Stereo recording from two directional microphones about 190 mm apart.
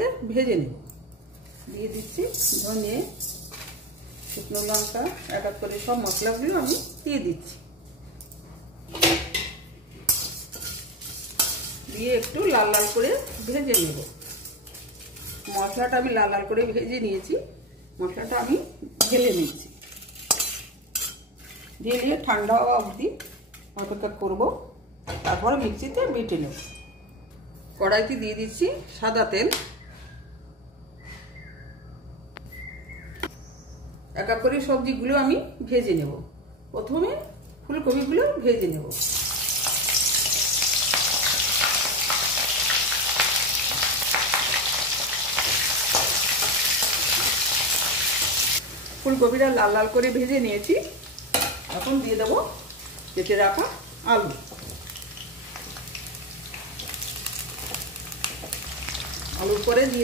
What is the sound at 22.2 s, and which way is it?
Speech, 40° right (ahead or behind).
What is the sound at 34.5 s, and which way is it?
Speech, 60° right (ahead or behind).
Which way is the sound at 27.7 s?
60° right (ahead or behind).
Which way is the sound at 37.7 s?
60° right (ahead or behind).